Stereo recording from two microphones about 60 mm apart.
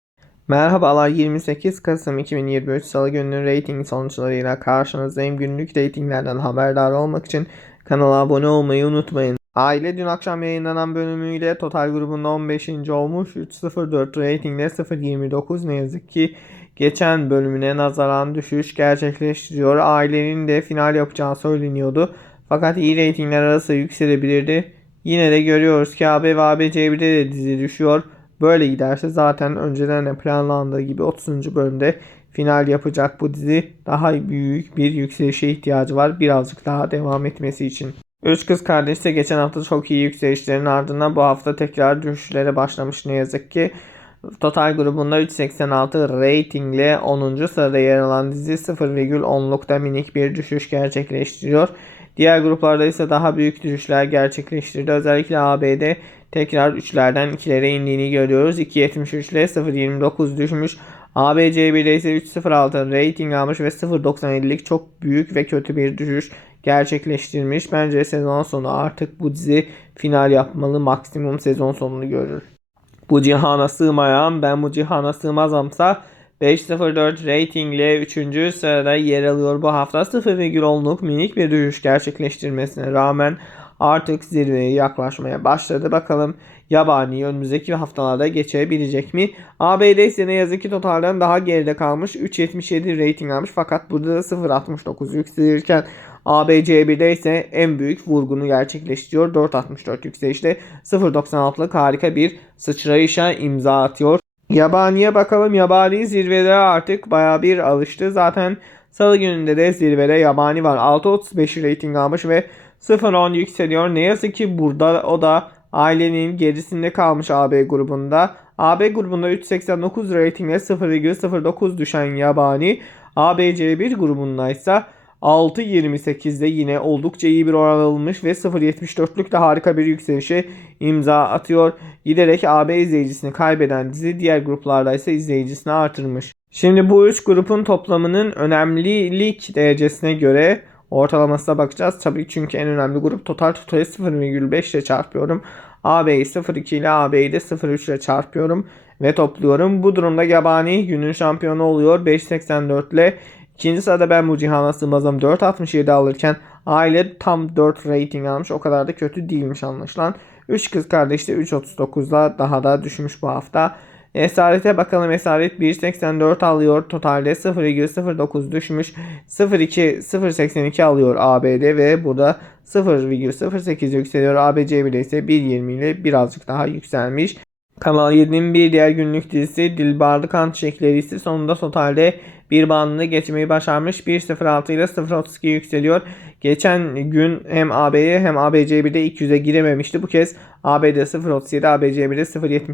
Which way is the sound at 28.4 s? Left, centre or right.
Left.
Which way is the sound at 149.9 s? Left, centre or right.
Left.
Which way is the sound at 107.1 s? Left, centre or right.
Left.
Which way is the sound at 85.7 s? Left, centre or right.
Left.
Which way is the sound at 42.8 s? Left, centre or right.
Left.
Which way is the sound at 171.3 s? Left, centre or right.
Left.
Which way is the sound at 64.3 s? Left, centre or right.
Left.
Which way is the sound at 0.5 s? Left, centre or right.
Left.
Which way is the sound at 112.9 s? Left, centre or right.
Left.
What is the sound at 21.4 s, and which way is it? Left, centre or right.
Speech, left.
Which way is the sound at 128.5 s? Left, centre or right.
Left.